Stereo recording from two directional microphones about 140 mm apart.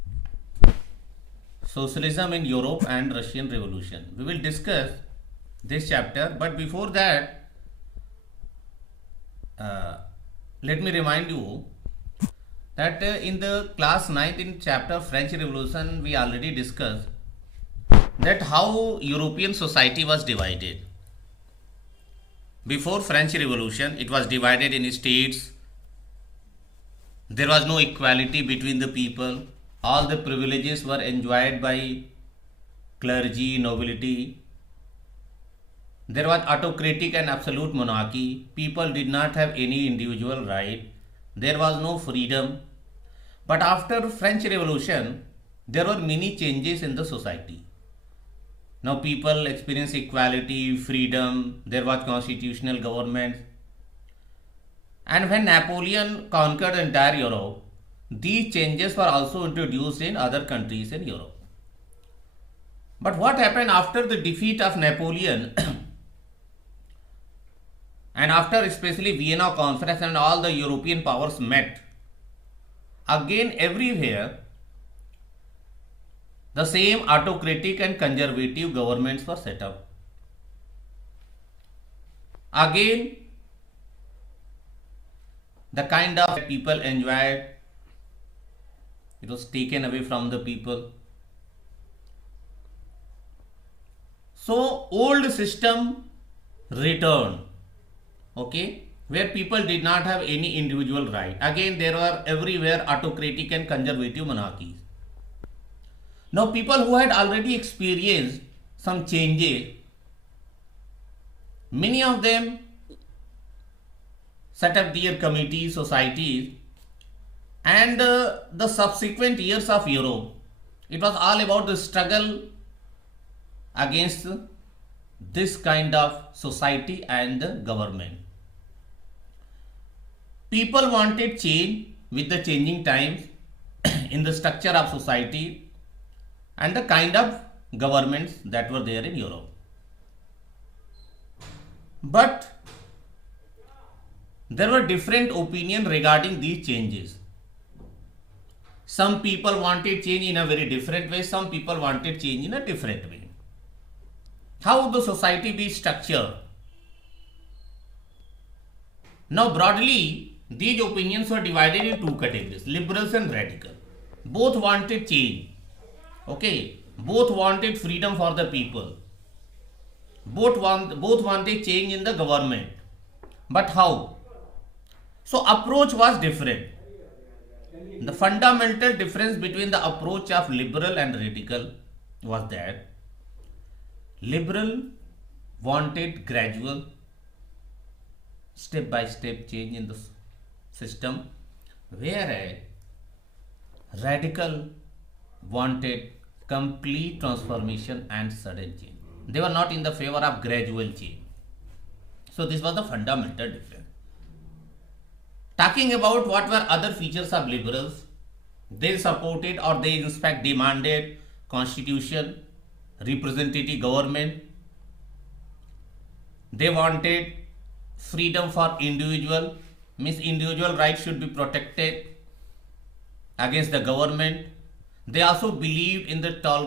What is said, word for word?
Socialism in Europe and Russian Revolution. We will discuss this chapter, but before that, uh, let me remind you that uh, in the class ninth in chapter French Revolution, we already discussed that how European society was divided. Before French Revolution, it was divided in states. There was no equality between the people. All the privileges were enjoyed by clergy, nobility. There was autocratic and absolute monarchy. People did not have any individual right. There was no freedom. But after French Revolution, there were many changes in the society. Now people experience equality, freedom. There was constitutional government. And when Napoleon conquered the entire Europe, these changes were also introduced in other countries in Europe. But what happened after the defeat of Napoleon and after especially Vienna Conference and all the European powers met, again everywhere the same autocratic and conservative governments were set up. Again, the kind of people enjoyed, it was taken away from the people. So old system returned, okay, where people did not have any individual right. Again, there were everywhere autocratic and conservative monarchies. Now people who had already experienced some changes, many of them set up their committees, societies, and uh, the subsequent years of Europe, it was all about the struggle against this kind of society and the government. People wanted change with the changing times in the structure of society and the kind of governments that were there in Europe. But there were different opinions regarding these changes. Some people wanted change in a very different way. Some people wanted change in a different way. How would the society be structured? Now broadly, these opinions were divided in two categories, liberals and radical. Both wanted change. Okay, both wanted freedom for the people. Both, want, both wanted change in the government. But how? So approach was different. The fundamental difference between the approach of liberal and radical was that liberal wanted gradual, step by step change in the system, whereas radical wanted complete transformation and sudden change. They were not in the favor of gradual change. So this was the fundamental difference. Talking about what were other features of liberals, they supported or they in fact demanded constitution, representative government. They wanted freedom for individual, means individual rights should be protected against the government. They also believed in the tolerance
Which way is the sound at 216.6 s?
40° right (ahead or behind).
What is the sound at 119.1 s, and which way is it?
Speech, 15° right (ahead or behind).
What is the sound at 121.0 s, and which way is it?
Speech, 15° right (ahead or behind).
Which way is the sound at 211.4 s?
35° right (ahead or behind).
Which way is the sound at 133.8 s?
20° right (ahead or behind).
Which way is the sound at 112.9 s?
15° right (ahead or behind).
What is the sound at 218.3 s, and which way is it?
A man's voice, 40° right (ahead or behind).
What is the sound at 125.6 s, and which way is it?
Speech, 15° right (ahead or behind).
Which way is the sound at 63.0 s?
10° right (ahead or behind).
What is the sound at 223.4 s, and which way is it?
A man's voice, 40° right (ahead or behind).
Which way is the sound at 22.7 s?
5° left (ahead or behind).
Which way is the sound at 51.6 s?
15° right (ahead or behind).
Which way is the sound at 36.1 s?
10° right (ahead or behind).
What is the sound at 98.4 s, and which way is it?
Speech, 5° right (ahead or behind).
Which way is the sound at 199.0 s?
20° right (ahead or behind).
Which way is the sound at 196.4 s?
15° right (ahead or behind).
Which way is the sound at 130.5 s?
20° right (ahead or behind).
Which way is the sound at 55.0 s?
15° right (ahead or behind).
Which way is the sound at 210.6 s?
20° right (ahead or behind).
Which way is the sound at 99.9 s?
5° right (ahead or behind).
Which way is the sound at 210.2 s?
35° right (ahead or behind).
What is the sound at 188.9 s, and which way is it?
Speech, 10° right (ahead or behind).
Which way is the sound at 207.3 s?
40° right (ahead or behind).